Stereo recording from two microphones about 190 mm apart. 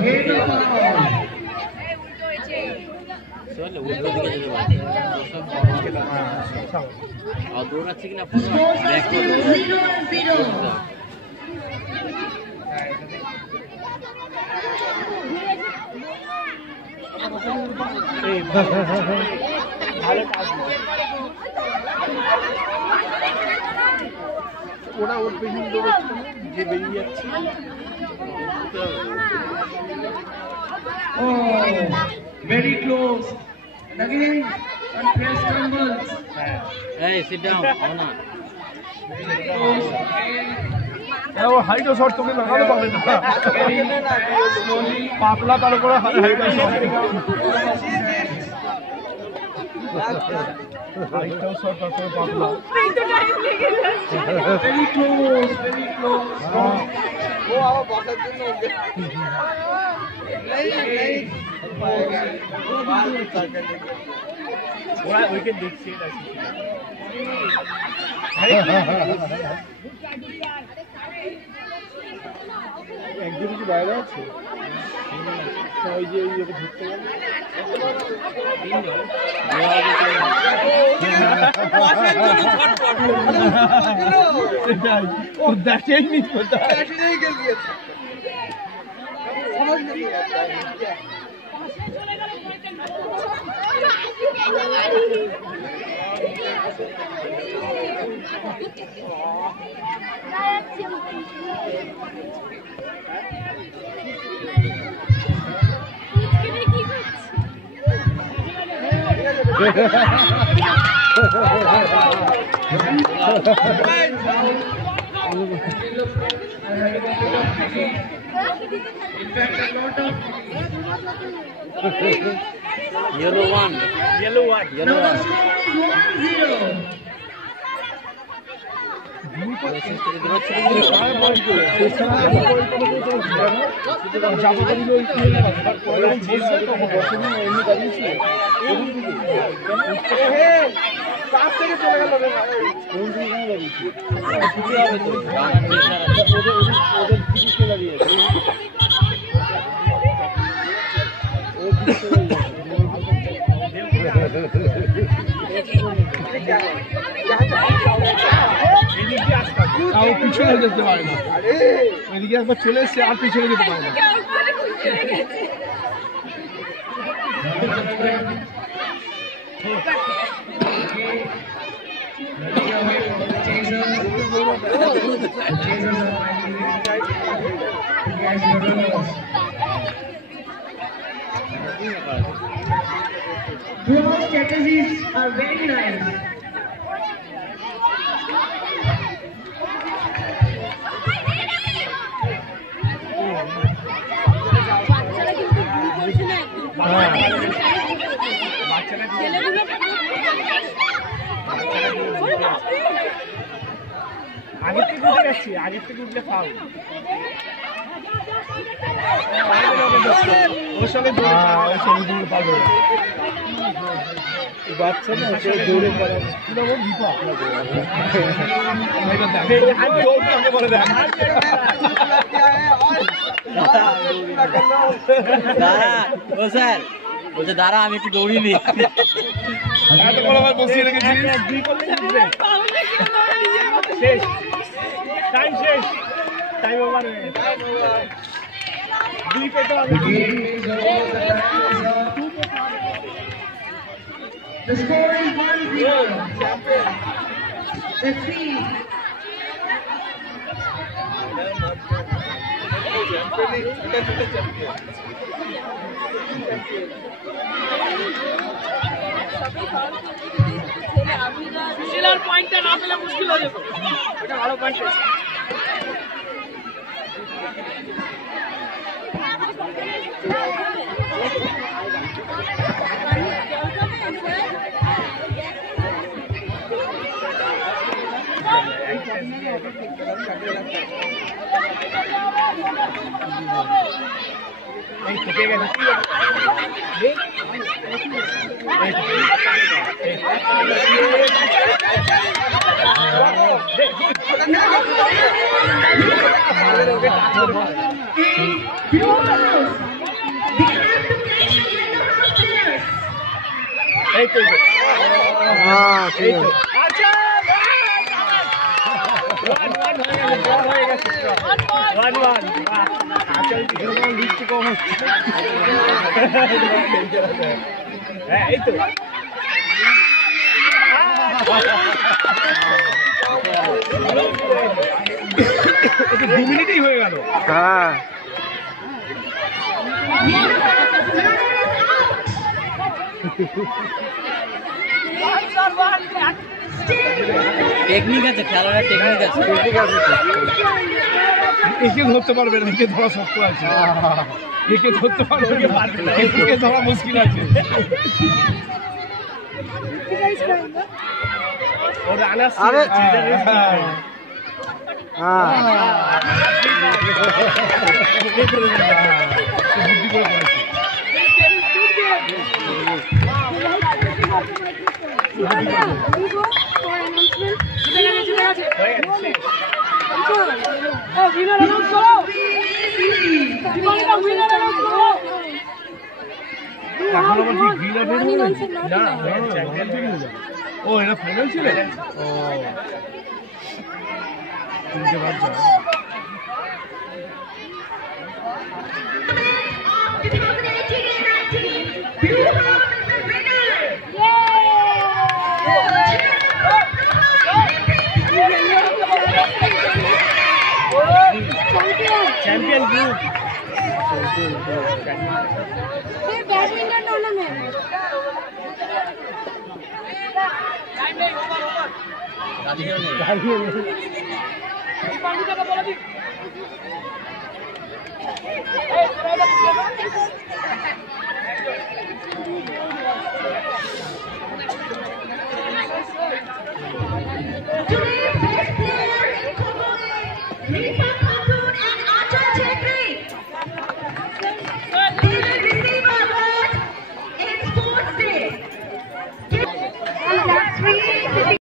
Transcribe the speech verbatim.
দৌড়াচ্ছে কিনা ওরা ওর পেছনে দৌড়াচ্ছে যে বেরিয়ে যাচ্ছে Oh, very close. And again, on press tumbles. Hey, sit down. Ona. Oh, height of shot. तुम्हें लगा लो पाले ना. पापला तालो को height of shot. Height of shot का कोई पापला. Very close, very close. वो आओ बहुत दिन हो गए. नहीं नहीं बाल उतार कर देंगे वो we can Dick see that একদম কি বাইরে আছে ওই যে এই যে ধরতে গেল ও দেখেই নি কোথায় দেখেই গেল In fact, a lot of yellow one, yellow one, yellow one. Zero. आओ पीछे नहीं देते पारे ना मेरी क्या बात चले से आप पीछे नहीं देते पारे ना Those strategies are very nice. आगे থেকে উঠে যাচ্ছে আগে থেকে উঠলে ফাউল ওর সঙ্গে দৌড়ে ওর সঙ্গে দৌড়ে পাবে বাচ্চা না সে দৌড়ে পারে পুরো ও বিপা এটা দেখে হাত দৌড় করতে বলে দেখ क्या है और ও স্যার বলছে দাঁড়া আমি একটু দৌড়ি নি বসিয়ে রেখেছি শেষ টাইম শেষ টাইম ওভার দুই পেটো The score is one zero. Let's see. সুশীলার পয়েন্টটা না পেলে মুশকিল হয়ে যেত এটা ভালো পয়েন্ট আছে এই থেকে গেছে এই তো হ্যাঁ ঠিক আছে আচ্ছা one one হয়ে গেছে one one আচল জীবন লিস্ট কম হ্যাঁ এই তো এটা দু মিনিটই হয়ে গেল হ্যাঁ টেকনিক আছে খেলার টেকনিক আছে টেকনিক আছে একে ধরতে পারবে না একে ধরা শক্ত আছে একে ধরতে পারবে না একে ধরা মুশকিল আছে ওর আনাস আরে হ্যাঁ বুদ্ধি করে করেছে Oh, winner announce karo. Dipanka winner announce karo. এখন আমার কি গ্রিন আউট হলো না চ্যাম্পিয়ন থেকে হলো ও এটা ফাইনাল ছিল ও তিনটে বাদ যায় champion group badminton tournament time नहीं ओवर ओवर गालियों नहीं गालियों नहीं पानी का बोला दी ए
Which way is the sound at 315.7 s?
55° left (ahead or behind).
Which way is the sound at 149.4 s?
35° left (ahead or behind).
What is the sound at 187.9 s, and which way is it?
Chatter, 55° left (ahead or behind).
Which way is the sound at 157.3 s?
55° left (ahead or behind).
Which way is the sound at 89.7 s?
55° left (ahead or behind).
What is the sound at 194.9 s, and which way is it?
Music, 50° left (ahead or behind).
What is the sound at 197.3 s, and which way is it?
Chatter, centre (ahead or behind).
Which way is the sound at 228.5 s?
50° left (ahead or behind).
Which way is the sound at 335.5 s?
15° left (ahead or behind).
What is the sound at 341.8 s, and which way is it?
Speech, 50° left (ahead or behind).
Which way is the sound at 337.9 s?
45° right (ahead or behind).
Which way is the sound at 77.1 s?
55° left (ahead or behind).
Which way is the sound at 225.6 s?
45° right (ahead or behind).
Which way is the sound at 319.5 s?
5° right (ahead or behind).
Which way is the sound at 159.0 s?
55° left (ahead or behind).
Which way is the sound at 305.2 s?
45° left (ahead or behind).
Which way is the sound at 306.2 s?
55° left (ahead or behind).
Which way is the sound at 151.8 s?
50° left (ahead or behind).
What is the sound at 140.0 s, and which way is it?
Speech, 55° left (ahead or behind).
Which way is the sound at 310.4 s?
60° left (ahead or behind).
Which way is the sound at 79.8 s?
Centre (ahead or behind).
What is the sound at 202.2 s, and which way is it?
Chatter, 50° left (ahead or behind).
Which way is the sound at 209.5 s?
60° left (ahead or behind).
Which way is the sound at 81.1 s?
60° left (ahead or behind).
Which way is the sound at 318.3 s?
55° left (ahead or behind).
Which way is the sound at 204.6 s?
50° left (ahead or behind).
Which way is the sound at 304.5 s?
60° left (ahead or behind).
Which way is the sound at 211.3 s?
40° left (ahead or behind).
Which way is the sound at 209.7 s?
35° left (ahead or behind).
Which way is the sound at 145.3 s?
50° right (ahead or behind).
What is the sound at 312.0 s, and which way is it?
Speech, 60° left (ahead or behind).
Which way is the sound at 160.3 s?
55° left (ahead or behind).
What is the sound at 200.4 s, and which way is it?
Chatter, centre (ahead or behind).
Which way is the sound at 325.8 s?
55° left (ahead or behind).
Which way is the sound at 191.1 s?
Centre (ahead or behind).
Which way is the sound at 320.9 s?
60° left (ahead or behind).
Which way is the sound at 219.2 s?
55° left (ahead or behind).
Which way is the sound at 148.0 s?
55° left (ahead or behind).